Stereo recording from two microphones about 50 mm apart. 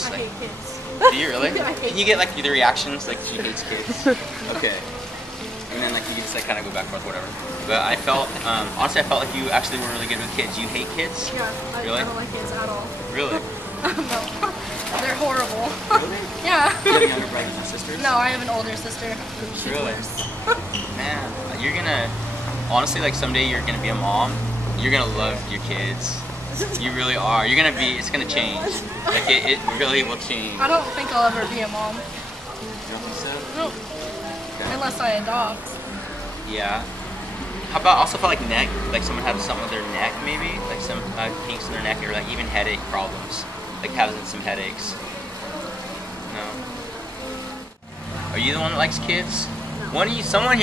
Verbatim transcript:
I like, hate kids. Do you really? Can you get like the reactions like she hates kids? Okay. And then like you can just like kind of go back and forth, whatever. But I felt, um, honestly, I felt like you actually were really good with kids. You hate kids? Yeah, I, really? I don't like kids at all. Really? No. They're horrible. Really? Yeah. You have younger brothers and sisters? No, I have an older sister. She's really? Man, you're gonna, honestly, like someday you're gonna be a mom. You're gonna love your kids. You really are. You're gonna be, it's gonna change. Like it, it really will change. I don't think I'll ever be a mom. You don't think so? No. Okay. Unless I adopt. Yeah. How about also for like neck, like someone has something with their neck maybe? Like some uh, kinks in their neck or like even headache problems. Like having some headaches. No. Are you the one that likes kids? No. One of you, someone here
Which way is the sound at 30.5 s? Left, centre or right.
Right.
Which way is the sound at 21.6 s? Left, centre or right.
Centre.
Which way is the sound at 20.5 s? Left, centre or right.
Right.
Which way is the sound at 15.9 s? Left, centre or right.
Centre.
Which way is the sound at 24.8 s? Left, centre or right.
Centre.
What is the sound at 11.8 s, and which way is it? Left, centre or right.
Speech, centre.